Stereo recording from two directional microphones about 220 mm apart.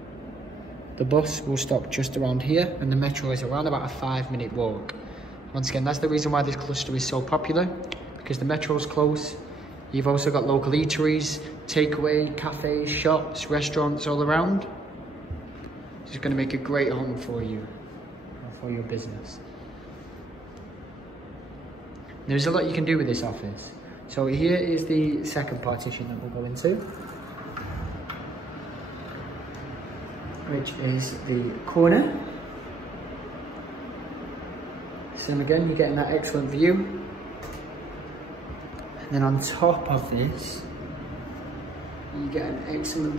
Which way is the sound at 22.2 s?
Centre (ahead or behind).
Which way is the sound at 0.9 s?
5° right (ahead or behind).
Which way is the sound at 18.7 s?
10° right (ahead or behind).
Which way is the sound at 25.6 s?
20° right (ahead or behind).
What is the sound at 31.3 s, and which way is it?
Speech, 15° right (ahead or behind).